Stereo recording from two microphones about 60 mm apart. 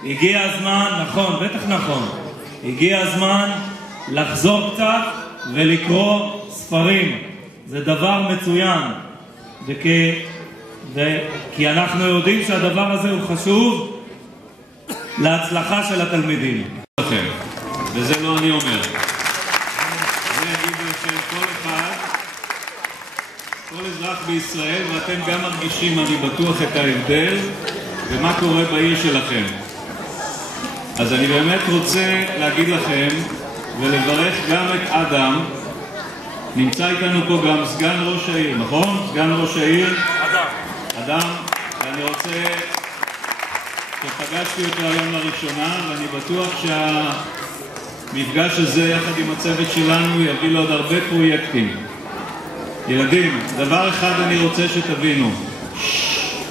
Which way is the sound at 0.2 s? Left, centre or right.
Centre.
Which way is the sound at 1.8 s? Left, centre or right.
Centre.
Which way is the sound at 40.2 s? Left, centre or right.
Left.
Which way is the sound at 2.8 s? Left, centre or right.
Centre.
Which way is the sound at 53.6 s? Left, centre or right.
Centre.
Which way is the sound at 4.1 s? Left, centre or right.
Right.